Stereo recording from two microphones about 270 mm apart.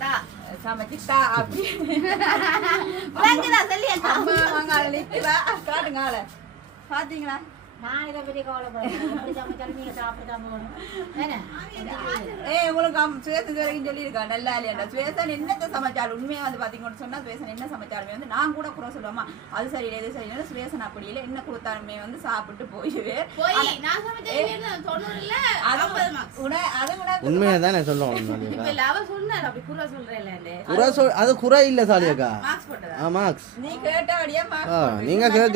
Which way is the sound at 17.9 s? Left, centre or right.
Centre.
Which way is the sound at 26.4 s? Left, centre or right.
Centre.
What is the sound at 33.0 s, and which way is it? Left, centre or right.
A woman's voice, right.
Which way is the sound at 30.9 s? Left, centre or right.
Right.